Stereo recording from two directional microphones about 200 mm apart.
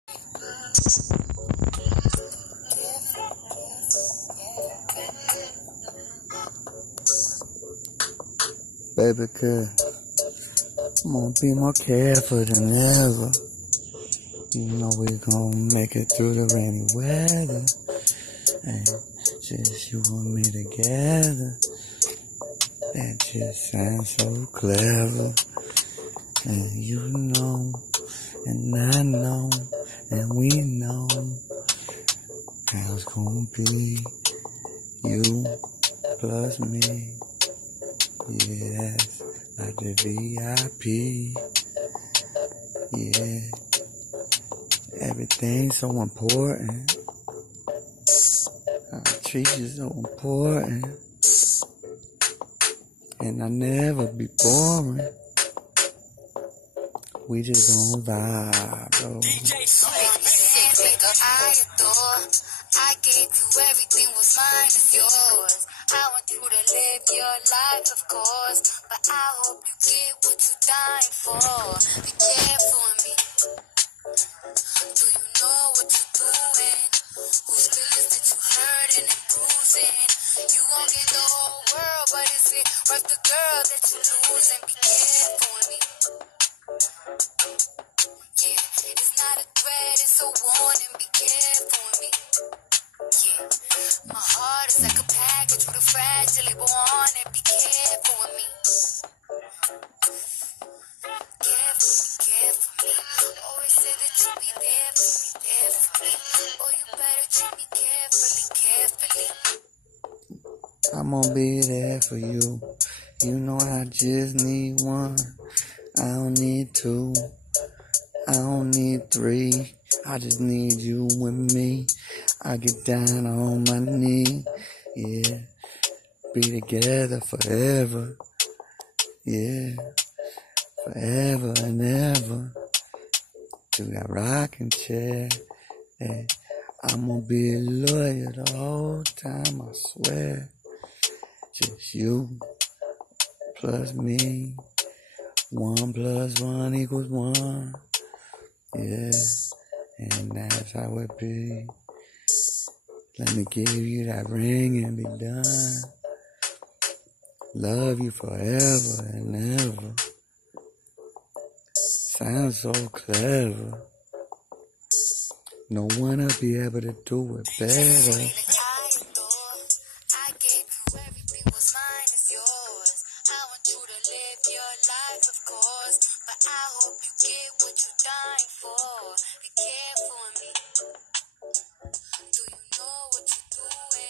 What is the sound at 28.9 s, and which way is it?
Speech, 35° left (ahead or behind).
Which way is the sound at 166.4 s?
5° right (ahead or behind).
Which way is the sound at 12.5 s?
20° left (ahead or behind).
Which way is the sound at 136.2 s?
40° left (ahead or behind).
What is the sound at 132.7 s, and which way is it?
Music, 40° left (ahead or behind).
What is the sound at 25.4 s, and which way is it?
Music, 50° left (ahead or behind).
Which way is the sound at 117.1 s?
45° left (ahead or behind).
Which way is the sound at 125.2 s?
40° left (ahead or behind).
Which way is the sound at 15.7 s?
35° left (ahead or behind).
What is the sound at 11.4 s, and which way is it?
Speech, 10° left (ahead or behind).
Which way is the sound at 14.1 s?
25° left (ahead or behind).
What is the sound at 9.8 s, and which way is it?
Music, 45° left (ahead or behind).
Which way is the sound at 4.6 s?
50° left (ahead or behind).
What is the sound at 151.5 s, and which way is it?
Music, 45° left (ahead or behind).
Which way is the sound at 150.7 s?
5° right (ahead or behind).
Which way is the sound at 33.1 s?
15° left (ahead or behind).